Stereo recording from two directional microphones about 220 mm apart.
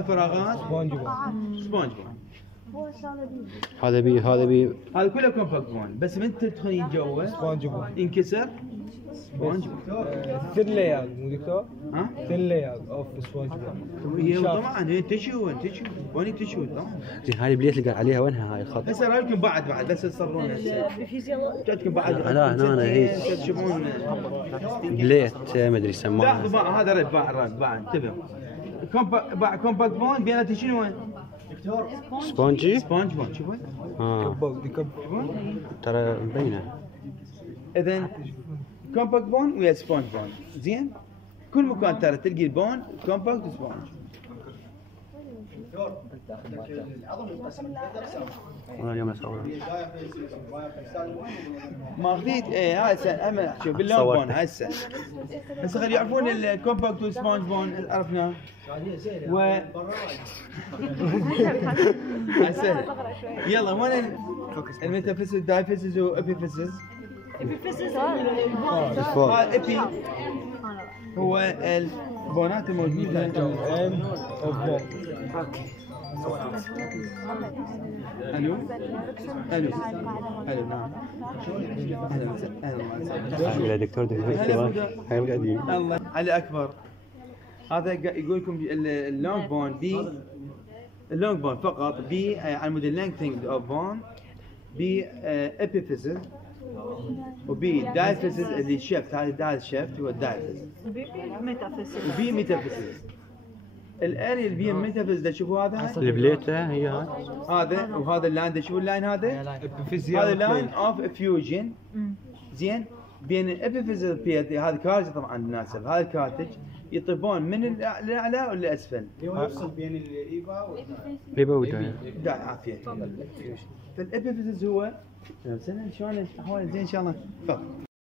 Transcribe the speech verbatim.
فراغات سبونج بون سبونج بون هذا بي هذا بي هذا كله كومباكت بون، بس من تدخلين جوا سبونج بون ينكسر سبونج بون ثين لاير مو دكتور؟ ها؟ ثين لاير اوف سبونج بون. هي طبعا هي تشو تشو بوني تشو طبعا. زين هاي البليت اللي قال عليها وينها هاي الخط؟ هسه رايكم بعد بعد بس تصبرون هسه. جاتكم بعد لا هنا هنا هي تشوفون بليت ما ادري يسموها. لا هذا ريب باع ريب باع انتبهوا. كومباكت باع كومباكت بون بيناتي شنو وين؟ دكتور سبونجي؟ سبونج بون شوف وين؟ اه ترى مبينه. اذا كومباكت بون ويا سبونج بون، زين؟ كل مكان ترى تلقي البون كومباكت وسبونج. دكتور العظم ينقسم ثلاث اقسام. والله اليوم اسوي ماخذيت ايه هسه اهم شوف باللون بون هسه هسه خلي يعرفون الكومباكت والسبونج بون عرفناه. و هسه يلا وين الميتافيسيس دايفيسيس وابيفيسيس؟ ابيفيسيس هذا ابي هو البونات الموجوده ام اوف بون. اوكي الو الو الو نعم اهلا وسهلا اهلا وسهلا دكتور دكتور هاي قاعدين الله علي اكبر. هذا يقول لكم اللونج بون بي اللونج بون فقط بي على مود اللينثينج اوف بون بي ابيفيسيس وبي دايفيسيس اللي شفت هذا الشفت هو الدايفيسيس وبي ميتافيسيس وبي ميتافيسيس. الاريا اللي بيها ميتافيسيس تشوفوا هذا البليته هي هاي هذا وهذا اللاين تشوفوا اللاين هذا هذا لاين اوف فيوجن زين بين الابيفيسيس بيت هذا كارج طبعا مناسب هذا الكارتج يطبون من الاعلى والاسفل يوصل بين الايفا والايفا والداي عافيه. فالابيفيسيس هو سنه شلون احوال زين ان شاء الله.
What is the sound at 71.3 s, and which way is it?
Speech, 30° left (ahead or behind).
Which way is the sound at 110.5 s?
10° left (ahead or behind).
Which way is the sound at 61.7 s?
15° left (ahead or behind).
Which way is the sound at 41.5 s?
40° left (ahead or behind).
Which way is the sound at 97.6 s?
5° left (ahead or behind).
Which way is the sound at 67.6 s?
10° left (ahead or behind).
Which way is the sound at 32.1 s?
20° left (ahead or behind).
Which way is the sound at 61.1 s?
5° left (ahead or behind).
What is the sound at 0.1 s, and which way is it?
Speech, 40° left (ahead or behind).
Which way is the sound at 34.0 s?
25° left (ahead or behind).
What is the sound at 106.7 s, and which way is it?
A man's voice, 10° left (ahead or behind).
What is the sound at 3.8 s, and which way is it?
A man's voice, 25° left (ahead or behind).